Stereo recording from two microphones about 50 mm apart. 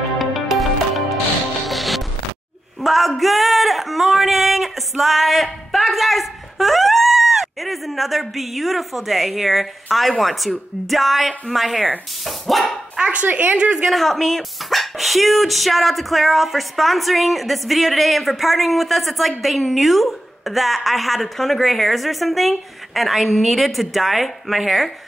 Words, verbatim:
Well, good morning, Sly Foxers. It is another beautiful day here. I want to dye my hair. What? Actually, Andrew's gonna help me. Huge shout out to Clairol for sponsoring this video today and for partnering with us. It's like they knew that I had a ton of gray hairs or something and I needed to dye my hair.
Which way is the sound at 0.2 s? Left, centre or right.
Centre.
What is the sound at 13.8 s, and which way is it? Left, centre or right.
Speech, centre.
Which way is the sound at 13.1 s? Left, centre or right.
Right.